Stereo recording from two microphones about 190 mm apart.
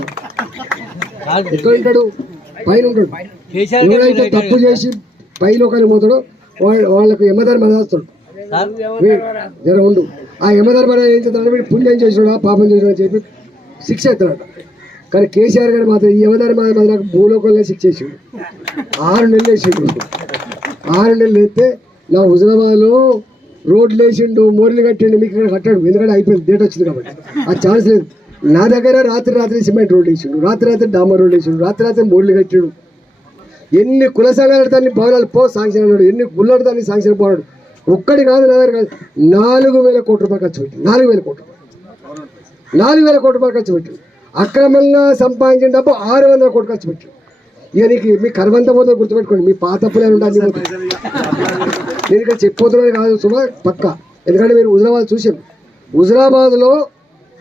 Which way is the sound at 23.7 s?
60° right (ahead or behind).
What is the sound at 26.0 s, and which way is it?
A man's voice, centre (ahead or behind).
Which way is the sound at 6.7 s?
65° right (ahead or behind).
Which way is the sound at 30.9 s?
15° right (ahead or behind).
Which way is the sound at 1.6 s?
30° right (ahead or behind).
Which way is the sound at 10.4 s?
60° right (ahead or behind).